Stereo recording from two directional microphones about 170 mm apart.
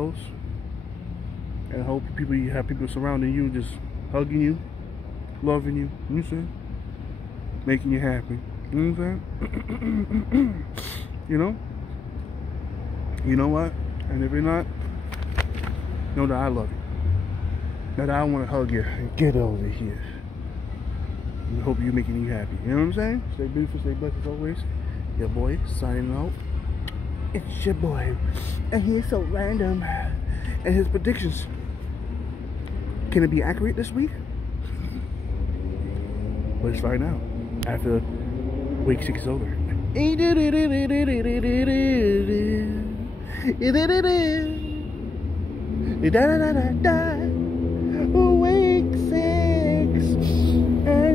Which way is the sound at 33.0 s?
15° left (ahead or behind).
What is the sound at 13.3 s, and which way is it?
Speech, centre (ahead or behind).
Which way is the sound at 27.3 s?
10° left (ahead or behind).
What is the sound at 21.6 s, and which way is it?
Speech, 10° left (ahead or behind).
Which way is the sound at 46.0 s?
10° left (ahead or behind).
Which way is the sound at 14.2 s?
15° left (ahead or behind).